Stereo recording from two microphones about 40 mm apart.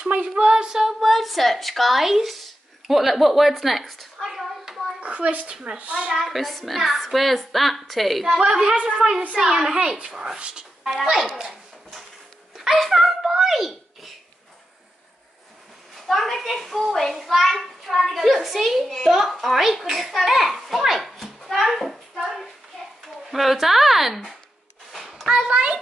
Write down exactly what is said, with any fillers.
My word word search, guys. What what word's next? Christmas. Christmas. Where's that to? Well, we have to find the C and the H first. Wait. I found bike. Don't get this boring because I'm trying to go. Look, see? Bike. F. Bike. Don't, don't get boring. Well done. I like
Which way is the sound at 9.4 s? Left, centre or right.
Centre.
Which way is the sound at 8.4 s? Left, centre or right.
Right.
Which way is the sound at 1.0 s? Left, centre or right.
Centre.